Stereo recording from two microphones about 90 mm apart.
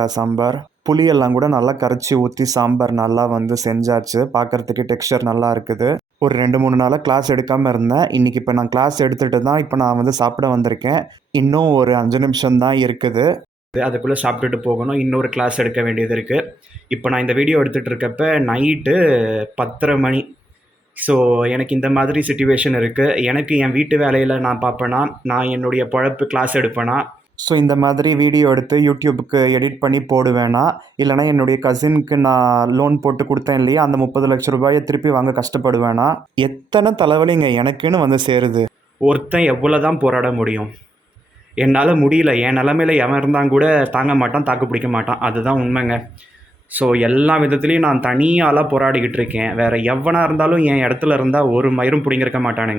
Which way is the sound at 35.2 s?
40° right (ahead or behind).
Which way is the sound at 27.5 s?
55° right (ahead or behind).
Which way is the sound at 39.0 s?
15° right (ahead or behind).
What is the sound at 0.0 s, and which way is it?
Speech, 45° right (ahead or behind).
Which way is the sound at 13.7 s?
10° right (ahead or behind).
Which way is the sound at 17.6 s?
15° right (ahead or behind).